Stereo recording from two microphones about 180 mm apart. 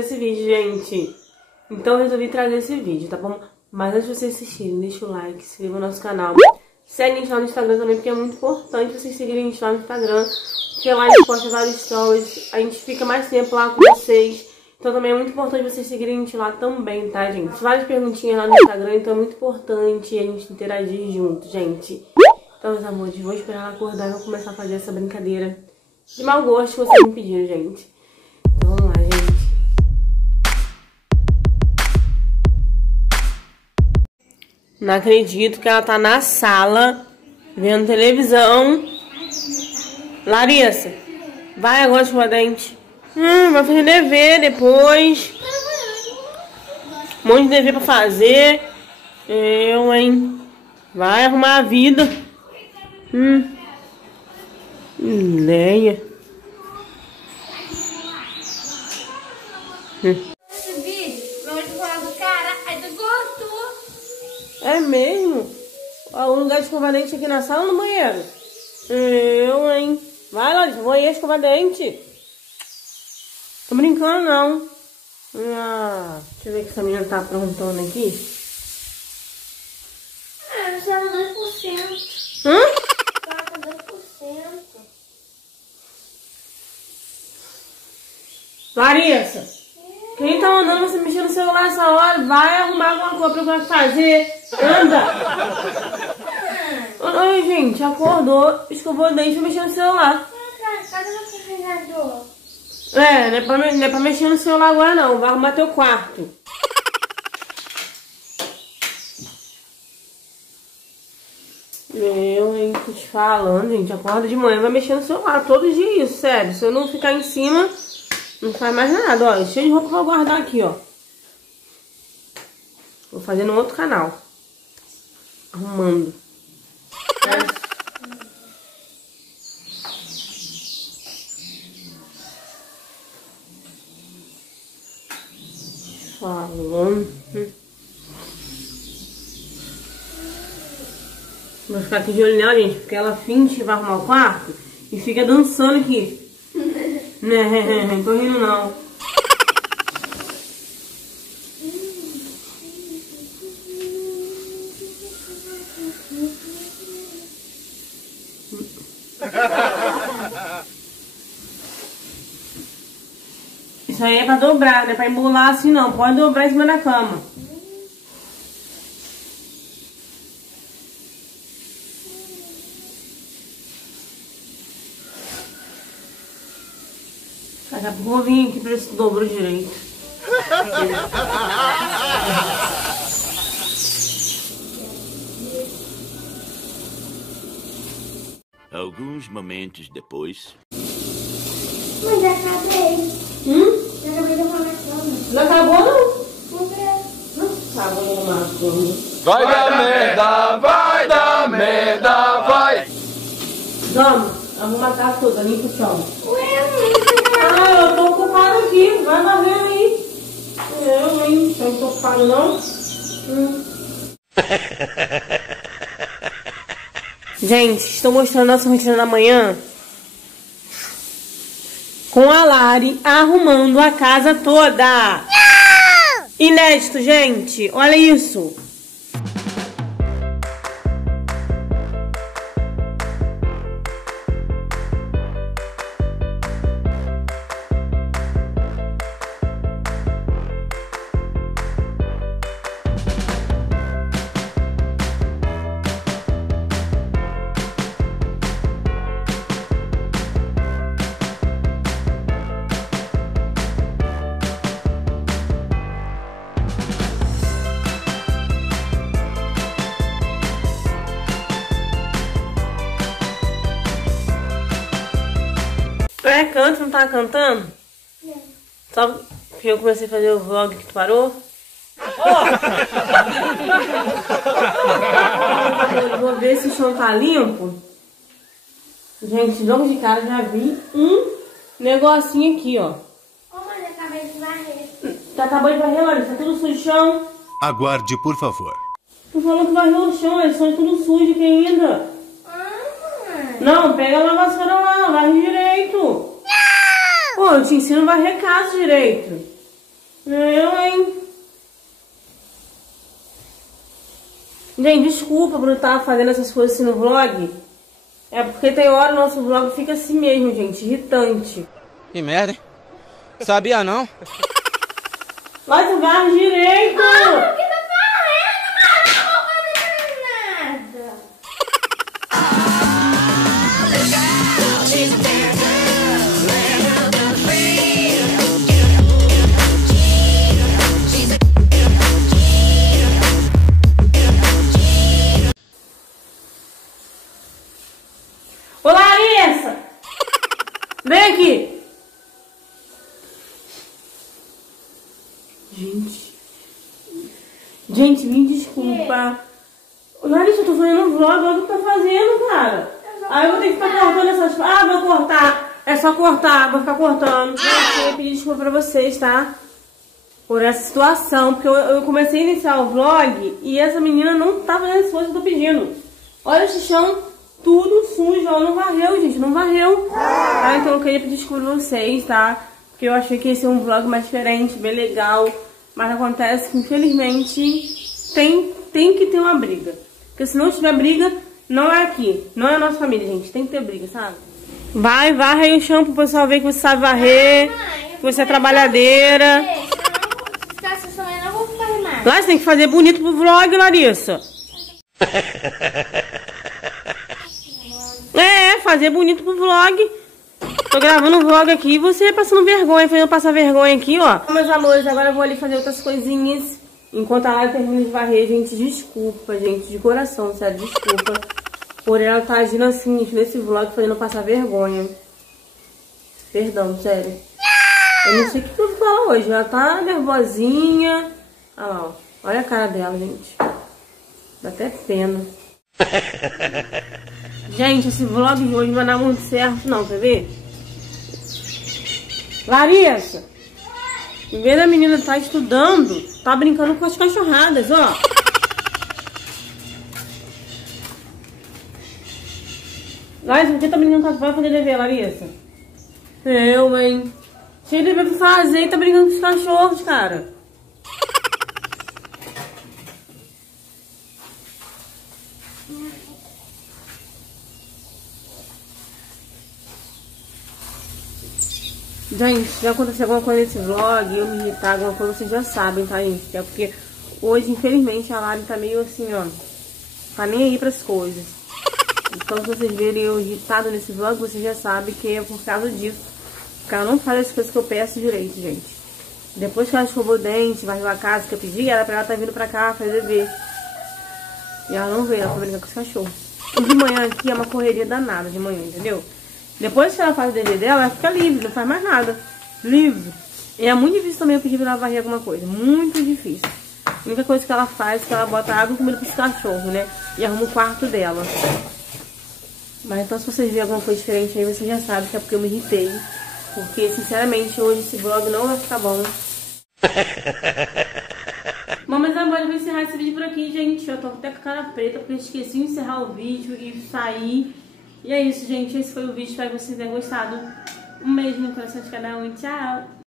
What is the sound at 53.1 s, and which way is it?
Speech, 5° right (ahead or behind).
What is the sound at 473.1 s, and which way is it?
Speech, 10° right (ahead or behind).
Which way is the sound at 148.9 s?
Centre (ahead or behind).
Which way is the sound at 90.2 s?
10° right (ahead or behind).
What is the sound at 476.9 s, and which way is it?
Speech, 10° right (ahead or behind).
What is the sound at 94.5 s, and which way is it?
Speech, centre (ahead or behind).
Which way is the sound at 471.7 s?
Centre (ahead or behind).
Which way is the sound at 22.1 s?
Centre (ahead or behind).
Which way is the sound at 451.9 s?
Centre (ahead or behind).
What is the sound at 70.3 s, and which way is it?
A woman's voice, 20° left (ahead or behind).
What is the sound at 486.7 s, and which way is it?
Speech, centre (ahead or behind).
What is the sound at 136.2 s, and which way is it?
Speech, 15° left (ahead or behind).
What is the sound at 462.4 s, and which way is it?
Speech, 20° right (ahead or behind).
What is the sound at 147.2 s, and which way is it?
Speech, 15° right (ahead or behind).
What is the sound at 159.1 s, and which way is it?
Snake, centre (ahead or behind).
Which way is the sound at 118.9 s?
Centre (ahead or behind).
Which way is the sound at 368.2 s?
10° right (ahead or behind).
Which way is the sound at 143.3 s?
5° right (ahead or behind).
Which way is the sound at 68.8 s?
15° left (ahead or behind).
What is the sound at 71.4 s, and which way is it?
Speech, 25° left (ahead or behind).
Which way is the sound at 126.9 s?
Centre (ahead or behind).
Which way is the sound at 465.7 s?
15° right (ahead or behind).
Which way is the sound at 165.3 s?
15° right (ahead or behind).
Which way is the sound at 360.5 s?
15° right (ahead or behind).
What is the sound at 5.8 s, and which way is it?
A woman's voice, 5° right (ahead or behind).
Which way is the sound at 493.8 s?
10° right (ahead or behind).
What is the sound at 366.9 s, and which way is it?
Speech, 20° right (ahead or behind).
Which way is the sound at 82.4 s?
5° left (ahead or behind).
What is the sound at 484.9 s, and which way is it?
Speech, 10° right (ahead or behind).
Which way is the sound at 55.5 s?
5° right (ahead or behind).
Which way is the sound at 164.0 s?
10° right (ahead or behind).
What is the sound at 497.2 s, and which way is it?
Speech, 5° right (ahead or behind).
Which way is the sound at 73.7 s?
15° left (ahead or behind).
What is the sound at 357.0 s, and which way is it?
Speech, centre (ahead or behind).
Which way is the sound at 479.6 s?
5° right (ahead or behind).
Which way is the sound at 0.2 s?
5° right (ahead or behind).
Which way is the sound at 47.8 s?
5° left (ahead or behind).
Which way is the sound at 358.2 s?
15° right (ahead or behind).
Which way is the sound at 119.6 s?
15° right (ahead or behind).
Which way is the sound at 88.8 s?
15° right (ahead or behind).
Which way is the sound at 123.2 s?
Centre (ahead or behind).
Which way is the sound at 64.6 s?
20° left (ahead or behind).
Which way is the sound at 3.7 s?
5° right (ahead or behind).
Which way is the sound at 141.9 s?
5° right (ahead or behind).